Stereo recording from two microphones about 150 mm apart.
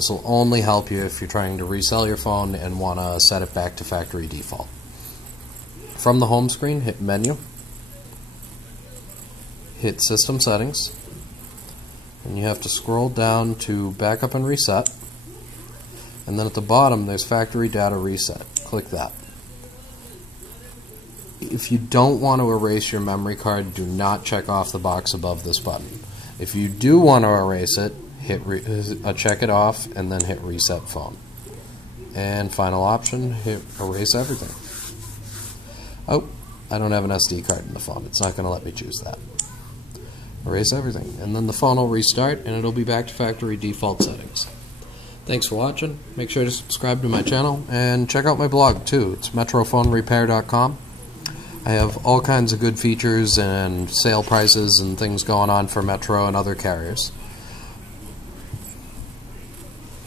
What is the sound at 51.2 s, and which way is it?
Tick-tock, 30° left (ahead or behind).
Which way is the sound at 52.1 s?
30° left (ahead or behind).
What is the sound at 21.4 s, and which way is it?
Speech, 25° left (ahead or behind).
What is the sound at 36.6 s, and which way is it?
Speech, 35° left (ahead or behind).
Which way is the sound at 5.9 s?
25° left (ahead or behind).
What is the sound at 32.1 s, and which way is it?
Speech, 35° left (ahead or behind).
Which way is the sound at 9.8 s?
30° left (ahead or behind).